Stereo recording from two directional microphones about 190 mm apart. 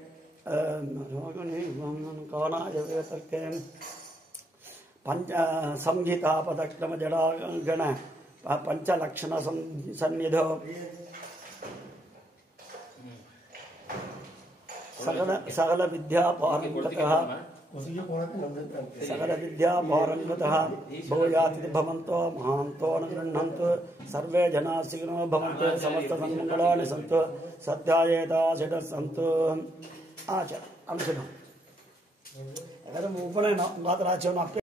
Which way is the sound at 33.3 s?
25° right (ahead or behind).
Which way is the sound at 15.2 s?
10° right (ahead or behind).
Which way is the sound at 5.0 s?
10° right (ahead or behind).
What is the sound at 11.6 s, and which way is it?
Thump, 45° right (ahead or behind).